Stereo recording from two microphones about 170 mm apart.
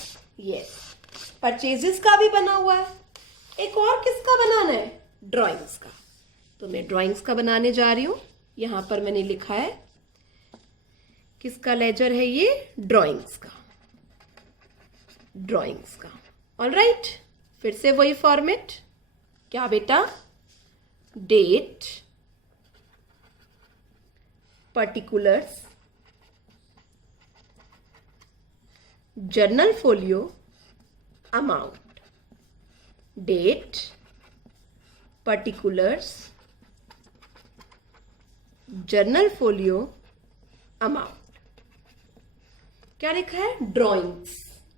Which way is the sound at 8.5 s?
40° right (ahead or behind).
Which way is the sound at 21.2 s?
35° right (ahead or behind).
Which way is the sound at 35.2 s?
65° right (ahead or behind).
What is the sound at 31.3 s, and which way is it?
Speech, 65° right (ahead or behind).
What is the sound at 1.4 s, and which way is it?
A woman's voice, 20° right (ahead or behind).